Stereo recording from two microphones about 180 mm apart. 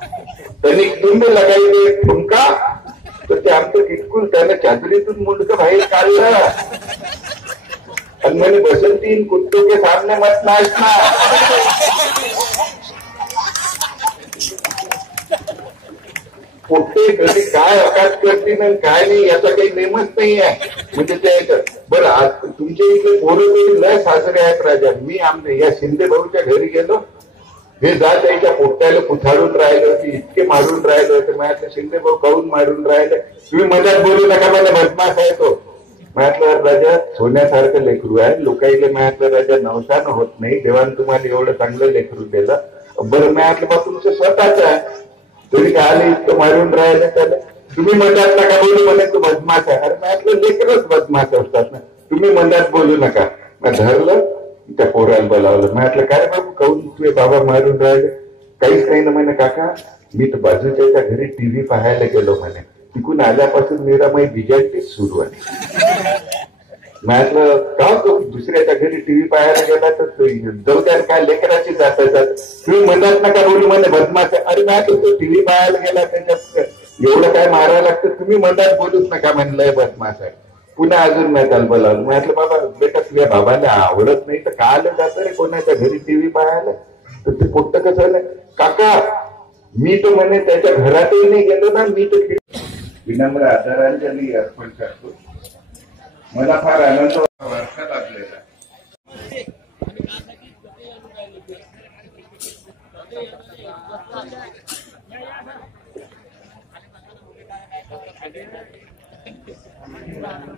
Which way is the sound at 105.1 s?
70° left (ahead or behind).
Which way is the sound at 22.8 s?
30° right (ahead or behind).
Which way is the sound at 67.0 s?
35° right (ahead or behind).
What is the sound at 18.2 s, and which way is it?
A man's voice, 30° right (ahead or behind).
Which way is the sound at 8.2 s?
35° right (ahead or behind).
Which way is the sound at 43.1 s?
35° right (ahead or behind).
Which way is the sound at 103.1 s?
70° left (ahead or behind).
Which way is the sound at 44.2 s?
30° right (ahead or behind).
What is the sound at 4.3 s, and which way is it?
A man's voice, 30° right (ahead or behind).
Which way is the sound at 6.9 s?
60° left (ahead or behind).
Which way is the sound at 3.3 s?
35° right (ahead or behind).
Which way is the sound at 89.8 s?
35° right (ahead or behind).